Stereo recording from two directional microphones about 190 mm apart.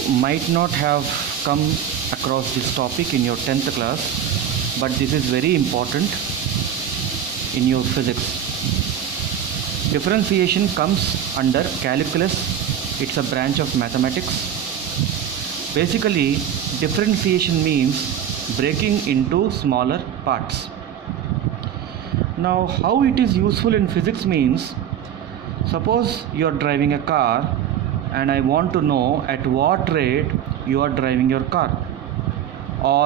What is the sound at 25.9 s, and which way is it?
A man's voice, 60° right (ahead or behind).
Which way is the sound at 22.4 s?
60° right (ahead or behind).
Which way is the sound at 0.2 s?
55° right (ahead or behind).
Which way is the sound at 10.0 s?
55° right (ahead or behind).